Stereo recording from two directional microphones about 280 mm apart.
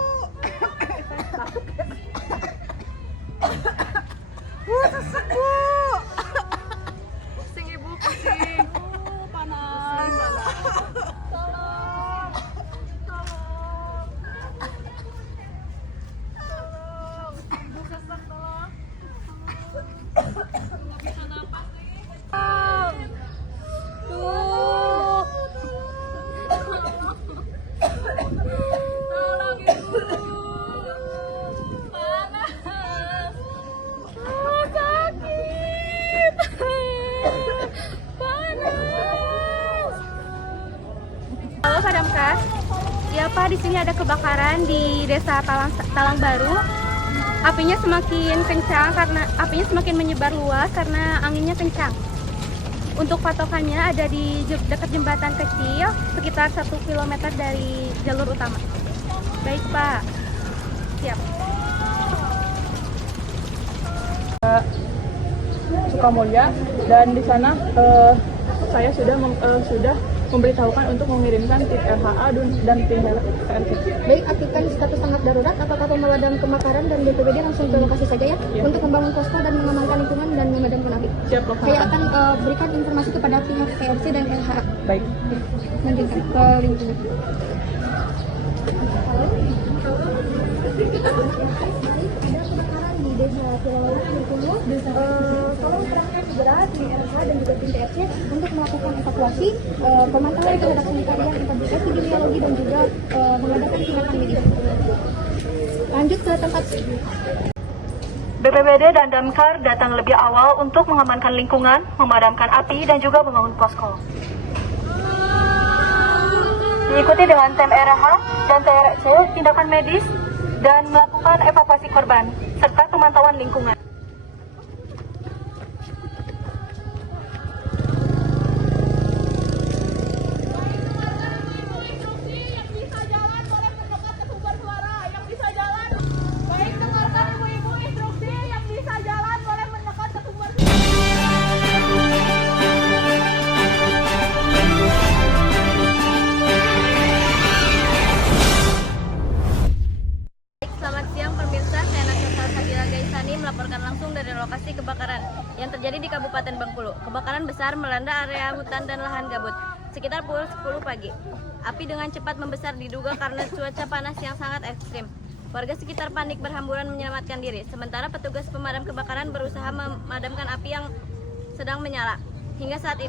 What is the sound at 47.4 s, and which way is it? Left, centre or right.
Speech, centre.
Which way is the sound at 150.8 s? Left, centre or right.
Centre.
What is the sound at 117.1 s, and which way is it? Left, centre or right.
Speech, left.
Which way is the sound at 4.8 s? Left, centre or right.
Right.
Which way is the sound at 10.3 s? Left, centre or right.
Left.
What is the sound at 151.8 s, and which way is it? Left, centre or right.
Vehicle, left.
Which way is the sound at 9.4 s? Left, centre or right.
Centre.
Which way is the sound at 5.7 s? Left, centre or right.
Centre.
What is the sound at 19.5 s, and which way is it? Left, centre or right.
Music, left.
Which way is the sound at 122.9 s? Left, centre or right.
Right.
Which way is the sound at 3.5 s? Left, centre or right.
Centre.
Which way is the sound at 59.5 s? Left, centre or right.
Centre.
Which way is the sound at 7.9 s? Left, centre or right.
Left.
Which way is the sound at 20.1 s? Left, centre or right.
Left.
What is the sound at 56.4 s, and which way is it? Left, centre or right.
Speech, centre.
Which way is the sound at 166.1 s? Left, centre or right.
Centre.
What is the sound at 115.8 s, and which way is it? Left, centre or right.
Music, right.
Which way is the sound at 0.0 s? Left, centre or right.
Left.